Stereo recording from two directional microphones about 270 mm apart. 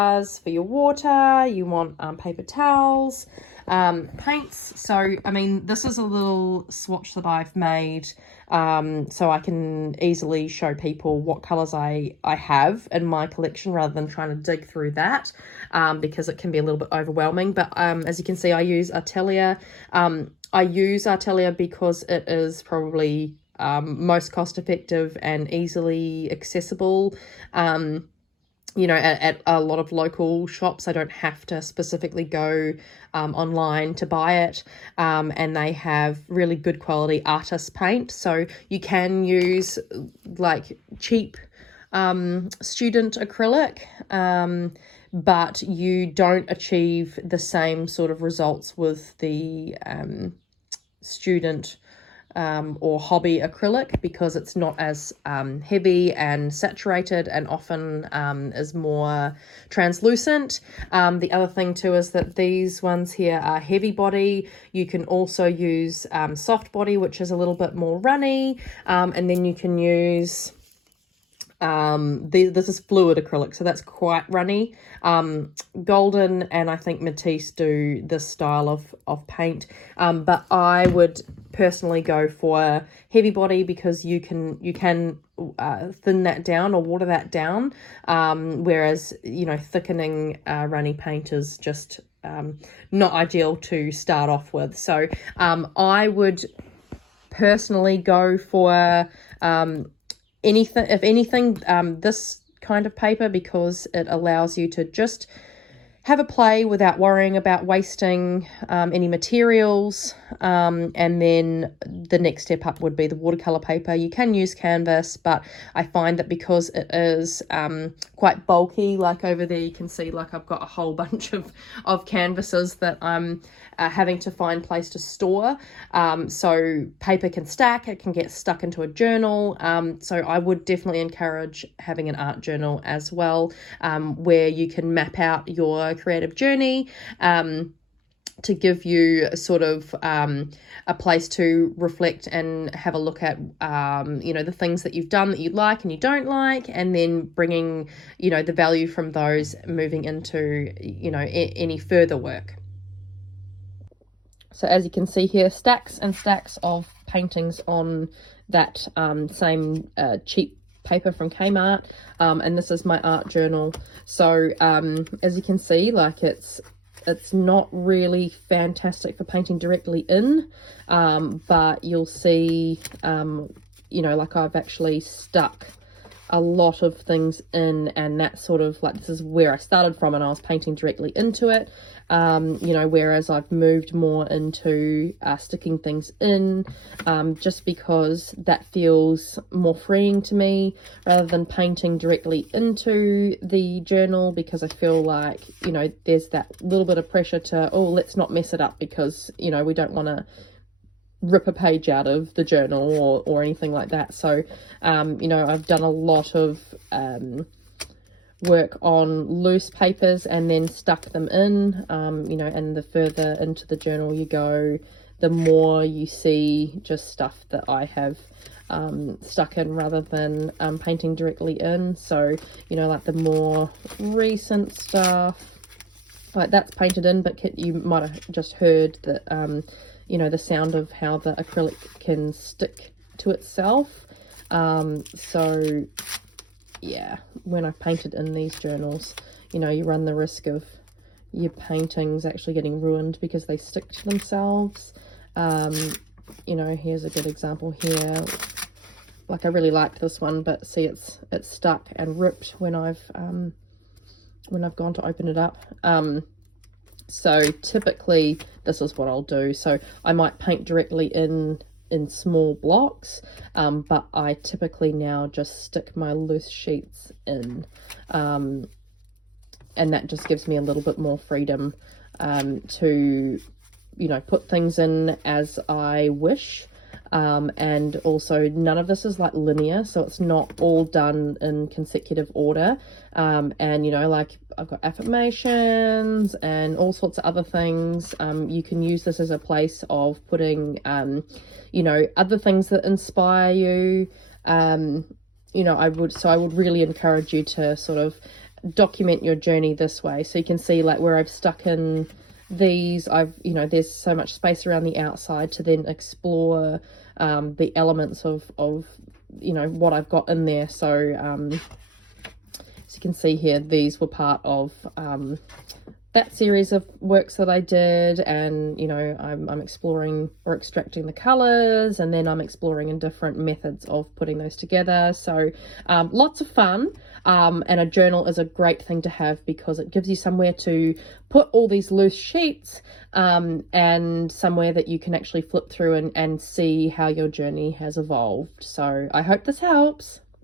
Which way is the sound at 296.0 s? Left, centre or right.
Right.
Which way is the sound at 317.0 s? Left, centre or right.
Right.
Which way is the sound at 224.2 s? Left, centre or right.
Centre.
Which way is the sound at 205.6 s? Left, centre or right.
Right.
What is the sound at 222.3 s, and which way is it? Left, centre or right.
Speech, centre.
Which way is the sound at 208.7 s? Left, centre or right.
Right.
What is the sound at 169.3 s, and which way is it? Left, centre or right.
Speech, centre.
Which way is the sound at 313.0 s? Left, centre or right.
Right.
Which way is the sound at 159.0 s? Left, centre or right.
Centre.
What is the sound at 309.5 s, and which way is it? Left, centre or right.
Speech, right.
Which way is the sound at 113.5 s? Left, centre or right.
Centre.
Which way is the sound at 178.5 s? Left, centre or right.
Right.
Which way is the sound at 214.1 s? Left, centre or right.
Centre.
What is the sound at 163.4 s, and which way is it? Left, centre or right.
Speech, right.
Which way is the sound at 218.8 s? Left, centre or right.
Right.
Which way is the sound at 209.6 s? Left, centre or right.
Centre.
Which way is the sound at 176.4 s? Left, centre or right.
Right.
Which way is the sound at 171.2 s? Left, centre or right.
Right.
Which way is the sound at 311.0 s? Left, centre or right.
Right.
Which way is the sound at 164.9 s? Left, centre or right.
Right.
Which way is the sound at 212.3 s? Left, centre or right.
Centre.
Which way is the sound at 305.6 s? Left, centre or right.
Right.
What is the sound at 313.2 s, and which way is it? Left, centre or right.
Speech, centre.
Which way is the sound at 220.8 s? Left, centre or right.
Centre.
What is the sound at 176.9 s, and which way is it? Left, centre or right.
Speech, centre.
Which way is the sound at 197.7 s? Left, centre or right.
Right.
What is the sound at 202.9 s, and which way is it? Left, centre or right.
Speech, right.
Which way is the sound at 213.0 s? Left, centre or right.
Right.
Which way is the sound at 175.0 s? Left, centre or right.
Centre.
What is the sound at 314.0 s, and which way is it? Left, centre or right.
Speech, right.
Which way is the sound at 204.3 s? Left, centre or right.
Centre.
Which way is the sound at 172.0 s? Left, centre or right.
Centre.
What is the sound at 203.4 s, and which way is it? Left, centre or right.
Speech, centre.